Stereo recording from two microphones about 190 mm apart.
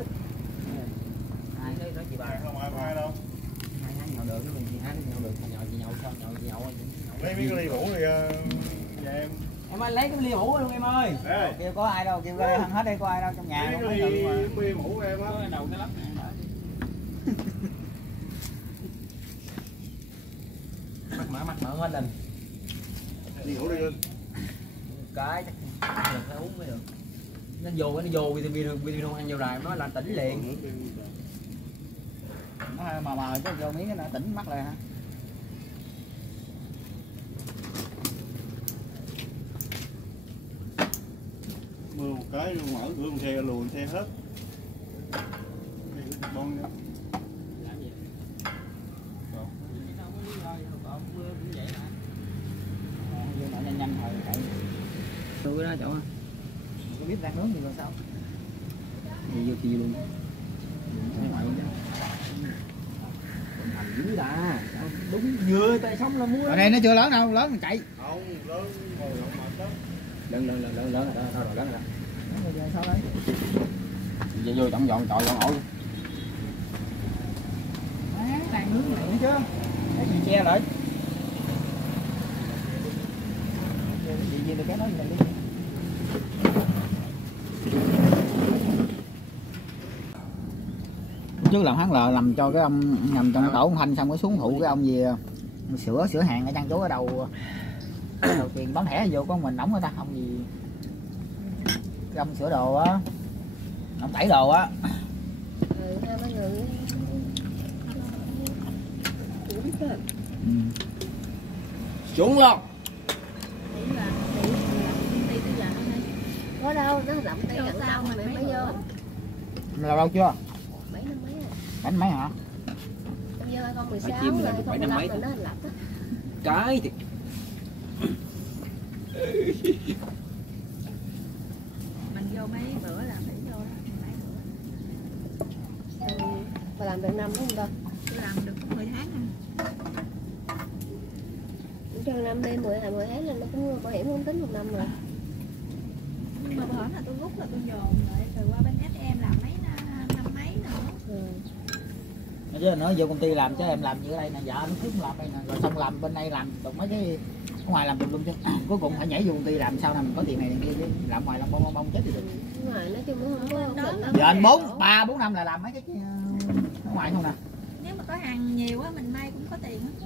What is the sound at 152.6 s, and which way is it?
Speech, 40° left (ahead or behind).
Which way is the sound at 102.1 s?
15° left (ahead or behind).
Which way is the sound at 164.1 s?
45° left (ahead or behind).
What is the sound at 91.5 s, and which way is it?
Speech, 30° left (ahead or behind).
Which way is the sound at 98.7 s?
10° left (ahead or behind).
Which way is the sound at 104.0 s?
30° left (ahead or behind).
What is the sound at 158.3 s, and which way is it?
Speech, 35° left (ahead or behind).